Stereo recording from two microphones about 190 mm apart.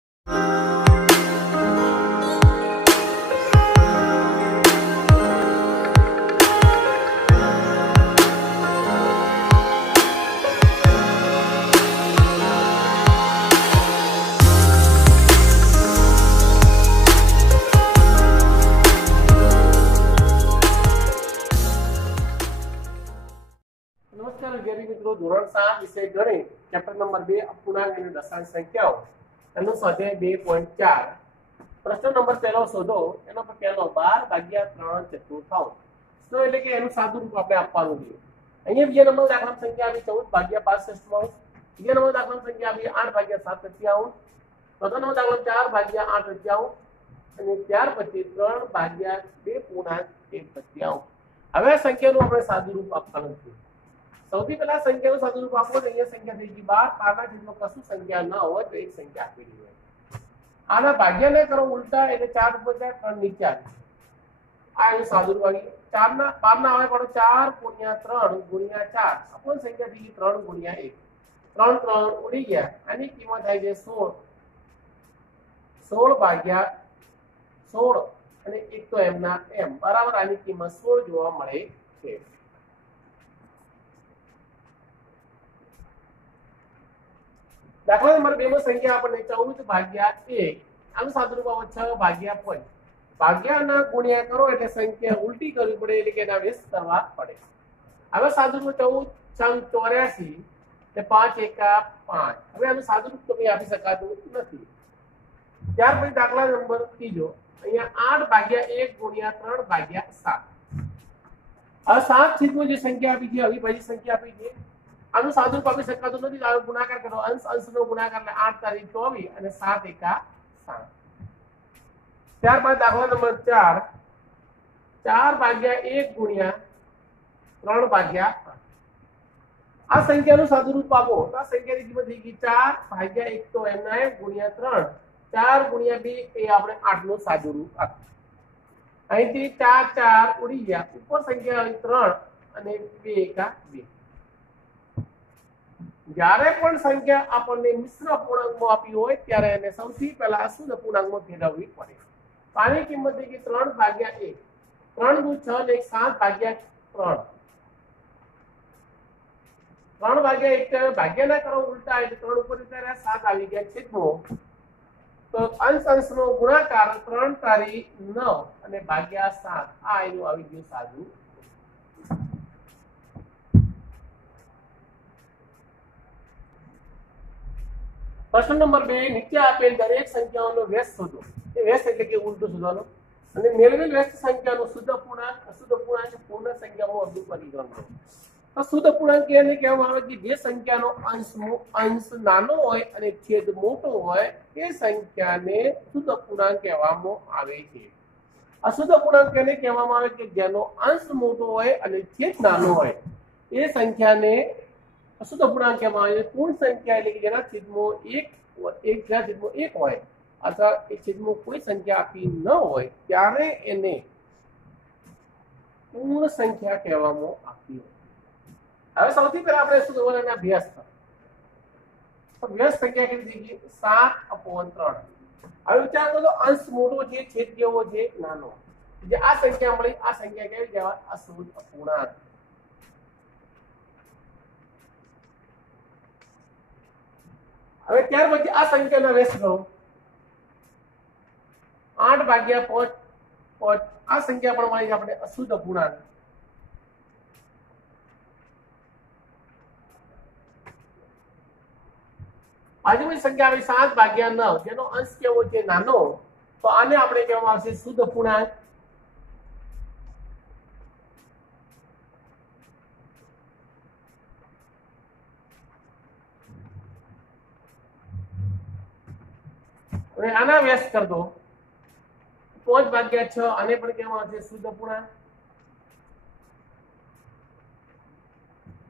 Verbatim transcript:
ધોરણ સાત વિષય ગણિત ચેપ્ટર નંબર બે અપૂર્ણાંક અને દશાંશ સંખ્યાઓ એનો સ્વાધ્યાય બે પોઈન્ટ ચાર પ્રશ્ન નંબર પહેલો શોધો એનો પર પહેલો બાર ભાગ્યા ત્રણ ચતુર્થાંશ તો એટલે કે એનું સાદું રૂપ આપણે આપવાનું છે અહીંયા બીજા નંબર દાખલા સંખ્યા આવી ચૌદ ભાગ્યા પાંચ ષષ્ઠાંશ બીજા નંબર દાખલા સંખ્યા આવી આઠ ભાગ્યા સાત તૃતીયાંશ ચોથા નંબર દાખલો ચાર ભાગ્યા આઠ તૃતીયાંશ અને ત્યાર પછી ત્રણ ભાગ્યા બે પૂર્ણાંક એક તૃતીયાંશ હવે આ સંખ્યાનું આપણે સાદું રૂપ આપવાનું છે સૌથી પહેલા સંખ્યાનું સાદું રૂપ આપો તો અહીંયા સંખ્યા થઈ ગઈ બાર બારના છેદમાં કશું સંખ્યા ન હોય તો એક સંખ્યા આપેલી હોય આના ભાગ્યાને કરો ઉલટા એટલે ચાર ઉપર જાય ત્રણ નીચે આવે આ એનું સાદું રૂપ આવી ચાર ના બાર ના આવે પણ ચાર ગુણ્યા ત્રણ ગુણ્યા ચાર અપૂર્ણ સંખ્યા થઈ ગઈ ત્રણ ગુણ્યા એક ત્રણ ત્રણ ઉડી ગયા આની કિંમત થાય છે સોળ સોળ ભાગ્યા સોળ અને એક તો એમના એમ બરાબર આની કિંમત સોળ જોવા મળે છે દાખલા નંબર બે માં સંખ્યા આપણને ચૌદ ભાગ્યા એક આનું સાદું રૂપ આવે છ ભાગ્યા પાંચ ભાગ્યાના ગુણ્યા કરો એટલે સંખ્યા ઉલટી કરવી પડે એટલે કે એના વ્યસ્ત કરવા પડે હવે સાદું રૂપ ચૌદ છંગ ચોર્યાસી એટલે પાંચ એકા પાંચ હવે આનું સાદું રૂપ તો કઈ આપી શકાતું નથી ત્યાર પછી દાખલા નંબર ત્રીજો અહીંયા આઠ ભાગ્યા એક ગુણ્યા ત્રણ ભાગ્યા સાત હવે સાત છેદમાં જે સંખ્યા આપી છે અવિભાજ્ય સંખ્યા આપી છે આનું સાદું રૂપ આપી શકાતું નથી તો ગુણાકાર કરો અંશ અંશનો ગુણાકાર એટલે આઠ તારી ચોવીસ અને સાત એકા સાત ત્યારબાદ દાખલા નંબર ચાર ચાર ભાગ્યા એક ગુણ્યા ત્રણ ભાગ્યા આ સંખ્યાનું સાદું રૂપ આપો તો આ સંખ્યાની કિંમત થઈ ગઈ ચાર ભાગ્યા એક તો એમના એમ ગુણ્યા ત્રણ ચાર ગુણ્યા બે એ આપણે આઠ નું સાદું રૂપ આપ્યું અહીંથી ચાર ચાર ઉડી ગયા ઉપર સંખ્યા આવી ત્રણ અને બે એકા બે જ્યારે પણ સંખ્યા આપણને મિશ્ર અપૂર્ણાંકમાં આપી હોય ત્યારે એને સૌથી પહેલા શુદ્ધ અપૂર્ણાંકમાં ફેરવવી પડે તો આની કિંમત થઈ ગઈ ત્રણ ભાગ્યા એક ત્રણ દુ છ ને એક સાત ભાગ્યા ત્રણ ત્રણ ભાગ્યા એક ભાગ્યા ના કરો ઉલટા એટલે ત્રણ ઉપર ત્યારે સાત આવી ગયા છેદમાં તો અંશ અંશનો ગુણાકાર ત્રણ તારી નવ અને ભાગ્યા સાત આ એનું આવી ગયું સાદું પ્રશ્ન નંબર બે નીચે આપેલ દરેક સંખ્યાઓનો વ્યસ્ત શોધો એ વ્યસ્ત એટલે કે ઉલટું શોધવાનો અને મેળવેલ વ્યસ્ત સંખ્યાનો શુદ્ધ અપૂર્ણાંક અશુદ્ધ અપૂર્ણાંક પૂર્ણ સંખ્યામાં અર્ધ પરિગ્રહ કરો તો શુદ્ધ અપૂર્ણાંક એને કહેવામાં આવે કે જે સંખ્યાનો અંશ અંશ નાનો હોય અને છેદ મોટો હોય એ સંખ્યાને શુદ્ધ અપૂર્ણાંક કહેવામાં આવે છે અશુદ્ધ અપૂર્ણાંક એને કહેવામાં આવે કે જેનો અંશ મોટો હોય અને છેદ નાનો હોય એ સંખ્યાને અશુદ્ધ અપૂર્ણાંક કહેવામાં આવે છે પૂર્ણ સંખ્યા એટલે કે જેના છેદમાં એક એક જેના છેદમાં એક હોય અથવા એ છેદમાં કોઈ સંખ્યા આપી ન હોય ત્યારે એને પૂર્ણ સંખ્યા કહેવામાં આવતી હોય હવે સૌથી પહેલા આપણે શું કરવાના વ્યસ્ત તો વ્યસ્ત સંખ્યા કેવી થઈ ગઈ સાત અપોન ત્રણ હવે વિચાર કરો તો અંશ મોટો છે છેદ કેવો છે નાનો જે આ સંખ્યા મળી આ સંખ્યા કેવી કહેવાય અશુદ્ધ અપૂર્ણાંક હવે ત્યાર પછી આ સંખ્યાના વ્યસ્ત કરો આઠ ભાગ્યા પાંચ પાંચ આ સંખ્યા પણ મળી આપણે અશુદ્ધ અપૂર્ણાંક બાજુની સંખ્યા આવી સાત ભાગ્યા નવ જેનો અંશ કેવો છે નાનો તો આને આપણે કહેવામાં આવશે શુદ્ધ અપૂર્ણાંક હવે આના વ્યસ્ત કર દો પાંચ ભાગ્યા છ આને પણ કહેવામાં આવશે શુદ્ધ અપૂર્ણાંક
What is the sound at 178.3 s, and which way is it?
A woman's voice, 20° right (ahead or behind).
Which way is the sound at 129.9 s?
10° right (ahead or behind).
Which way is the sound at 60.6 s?
20° right (ahead or behind).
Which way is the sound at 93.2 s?
25° right (ahead or behind).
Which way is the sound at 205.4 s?
15° right (ahead or behind).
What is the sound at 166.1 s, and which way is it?
A woman's voice, 10° left (ahead or behind).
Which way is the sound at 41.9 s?
10° right (ahead or behind).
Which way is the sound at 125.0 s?
Centre (ahead or behind).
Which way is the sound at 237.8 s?
20° right (ahead or behind).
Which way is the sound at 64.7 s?
20° right (ahead or behind).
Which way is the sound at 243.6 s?
15° right (ahead or behind).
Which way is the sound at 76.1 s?
20° right (ahead or behind).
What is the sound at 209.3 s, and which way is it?
Speech, 25° right (ahead or behind).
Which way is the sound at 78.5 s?
20° right (ahead or behind).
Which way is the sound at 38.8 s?
15° right (ahead or behind).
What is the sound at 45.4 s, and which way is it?
Speech, 5° left (ahead or behind).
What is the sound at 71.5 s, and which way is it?
A man's voice, 25° right (ahead or behind).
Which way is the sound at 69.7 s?
20° right (ahead or behind).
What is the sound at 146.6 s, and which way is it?
A man's voice, 5° left (ahead or behind).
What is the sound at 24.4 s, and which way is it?
Speech, 25° right (ahead or behind).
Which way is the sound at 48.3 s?
5° left (ahead or behind).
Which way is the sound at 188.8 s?
25° right (ahead or behind).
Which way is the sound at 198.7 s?
25° right (ahead or behind).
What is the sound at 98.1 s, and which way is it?
Speech, 15° right (ahead or behind).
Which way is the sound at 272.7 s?
Centre (ahead or behind).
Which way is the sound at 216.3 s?
30° right (ahead or behind).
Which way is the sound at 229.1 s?
20° right (ahead or behind).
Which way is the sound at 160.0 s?
10° left (ahead or behind).